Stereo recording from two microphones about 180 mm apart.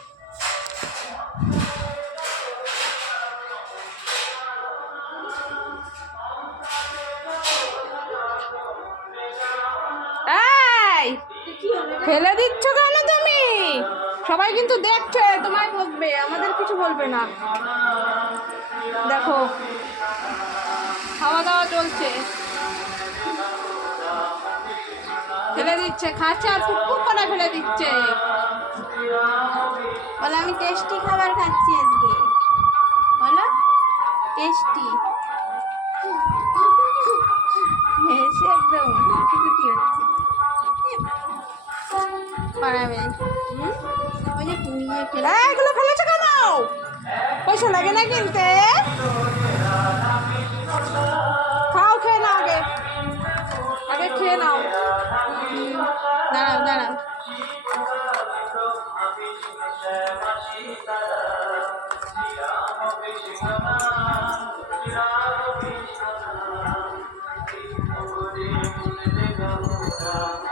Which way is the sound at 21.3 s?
5° left (ahead or behind).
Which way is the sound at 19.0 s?
15° left (ahead or behind).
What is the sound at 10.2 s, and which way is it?
Baby cry, 5° left (ahead or behind).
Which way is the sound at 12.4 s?
20° left (ahead or behind).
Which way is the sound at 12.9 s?
40° left (ahead or behind).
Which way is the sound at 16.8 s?
15° left (ahead or behind).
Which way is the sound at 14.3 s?
15° left (ahead or behind).